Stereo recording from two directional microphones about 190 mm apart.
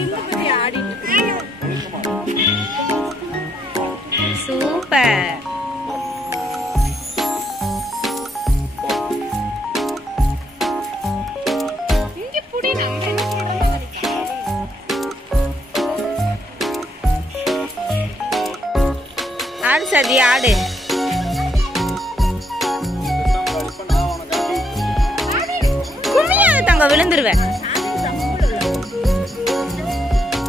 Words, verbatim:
Super. ஆடு சதி ஆடு. கும்மியாது தங்க, விழுந்துருவேன்.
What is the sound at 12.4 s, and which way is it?
Music, 50° right (ahead or behind).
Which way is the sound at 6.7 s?
Centre (ahead or behind).